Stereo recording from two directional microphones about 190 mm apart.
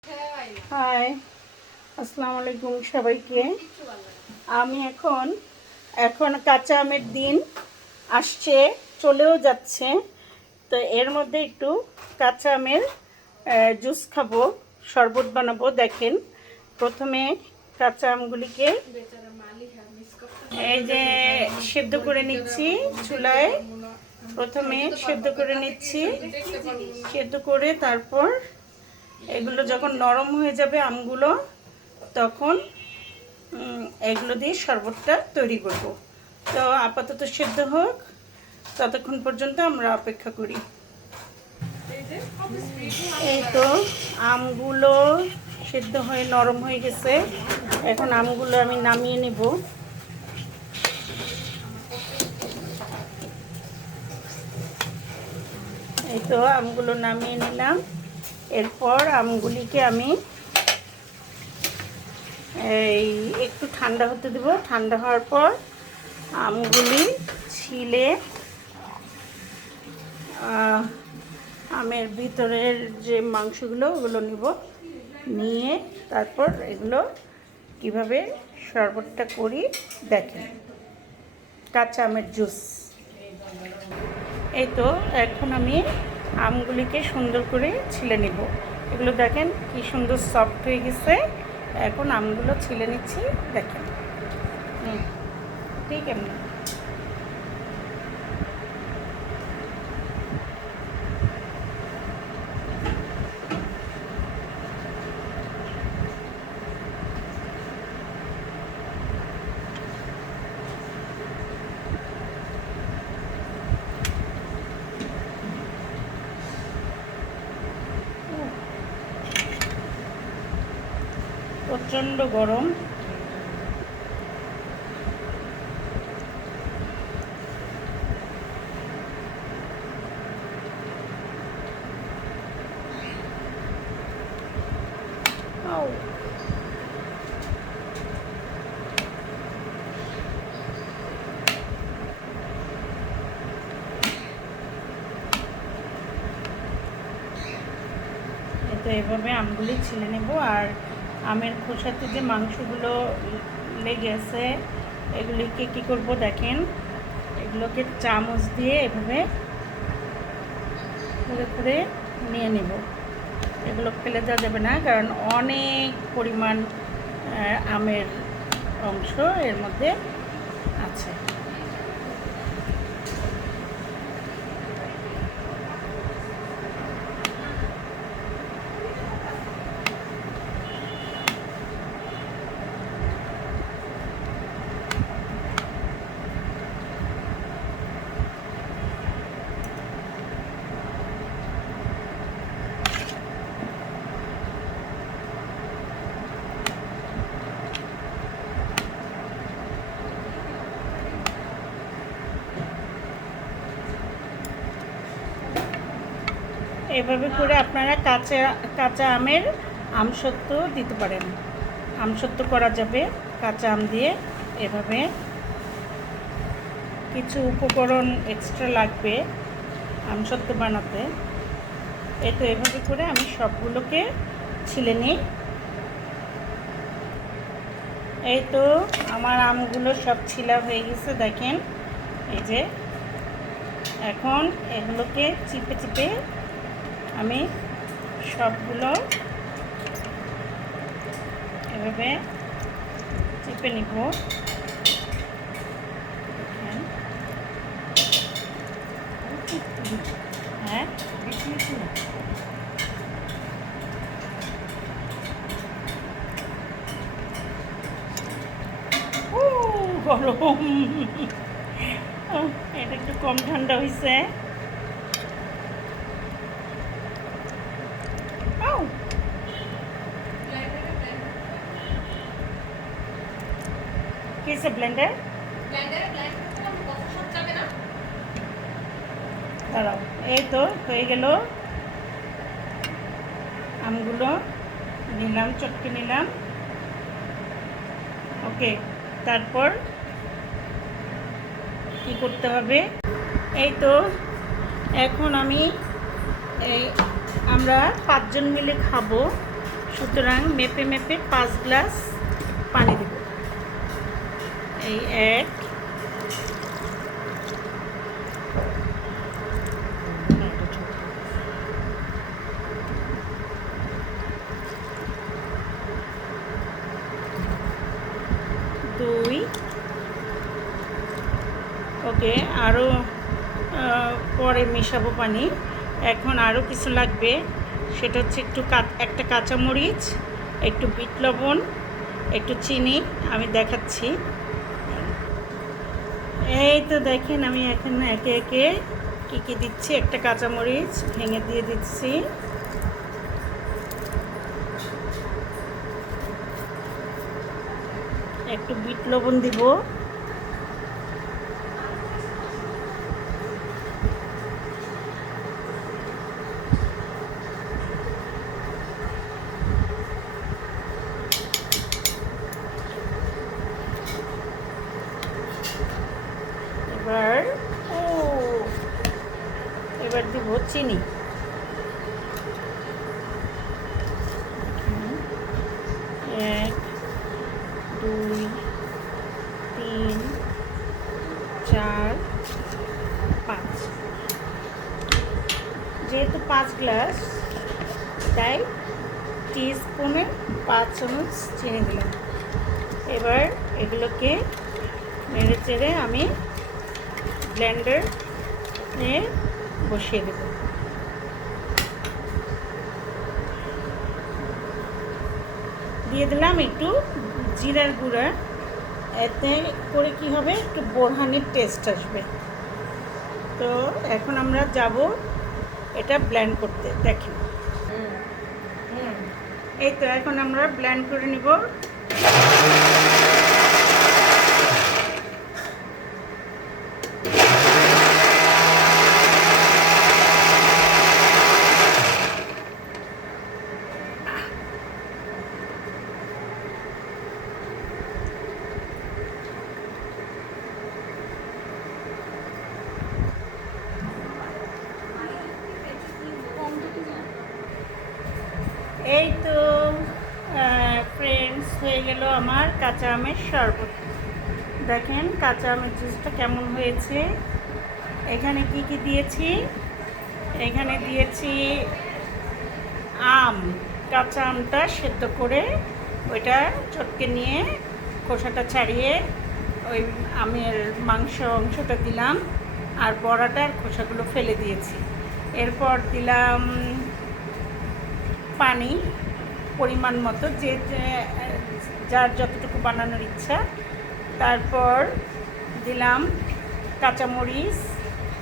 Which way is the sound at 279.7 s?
15° right (ahead or behind).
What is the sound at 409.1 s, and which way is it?
Speech, 15° left (ahead or behind).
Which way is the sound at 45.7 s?
15° right (ahead or behind).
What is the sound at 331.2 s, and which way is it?
Speech, centre (ahead or behind).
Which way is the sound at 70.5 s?
15° right (ahead or behind).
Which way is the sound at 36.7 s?
15° right (ahead or behind).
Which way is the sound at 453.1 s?
5° left (ahead or behind).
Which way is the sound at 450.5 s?
25° right (ahead or behind).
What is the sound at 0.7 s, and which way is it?
Speech, 20° left (ahead or behind).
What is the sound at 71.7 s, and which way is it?
A woman's voice, 20° right (ahead or behind).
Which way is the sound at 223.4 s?
Centre (ahead or behind).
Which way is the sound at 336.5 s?
Centre (ahead or behind).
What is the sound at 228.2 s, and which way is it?
A woman's voice, 5° left (ahead or behind).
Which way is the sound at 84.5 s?
Centre (ahead or behind).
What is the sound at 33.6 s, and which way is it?
A man's voice, 15° right (ahead or behind).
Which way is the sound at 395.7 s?
10° left (ahead or behind).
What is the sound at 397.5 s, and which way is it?
Speech, 10° left (ahead or behind).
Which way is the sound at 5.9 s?
15° left (ahead or behind).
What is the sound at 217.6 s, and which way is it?
Speech, 10° left (ahead or behind).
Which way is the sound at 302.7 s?
15° left (ahead or behind).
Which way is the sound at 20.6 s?
5° right (ahead or behind).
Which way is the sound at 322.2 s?
5° left (ahead or behind).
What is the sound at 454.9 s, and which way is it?
A woman's voice, 15° left (ahead or behind).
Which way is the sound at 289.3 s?
10° right (ahead or behind).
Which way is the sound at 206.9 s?
Centre (ahead or behind).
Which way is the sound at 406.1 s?
10° right (ahead or behind).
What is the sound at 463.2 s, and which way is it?
A woman's voice, 5° right (ahead or behind).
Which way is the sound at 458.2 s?
15° right (ahead or behind).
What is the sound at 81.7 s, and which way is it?
A woman's voice, 20° right (ahead or behind).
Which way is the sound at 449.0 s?
15° right (ahead or behind).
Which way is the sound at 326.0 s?
Centre (ahead or behind).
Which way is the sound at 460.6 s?
Centre (ahead or behind).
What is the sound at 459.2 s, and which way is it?
Speech, centre (ahead or behind).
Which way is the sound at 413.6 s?
15° right (ahead or behind).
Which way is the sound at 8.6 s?
15° left (ahead or behind).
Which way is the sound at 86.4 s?
Centre (ahead or behind).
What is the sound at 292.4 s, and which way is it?
A woman's voice, 10° right (ahead or behind).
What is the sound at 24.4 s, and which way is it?
A man's voice, 15° right (ahead or behind).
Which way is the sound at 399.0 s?
5° left (ahead or behind).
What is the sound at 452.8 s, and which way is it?
A woman's voice, 10° right (ahead or behind).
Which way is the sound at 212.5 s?
Centre (ahead or behind).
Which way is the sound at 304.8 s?
Centre (ahead or behind).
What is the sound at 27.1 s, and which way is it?
A man's voice, 20° right (ahead or behind).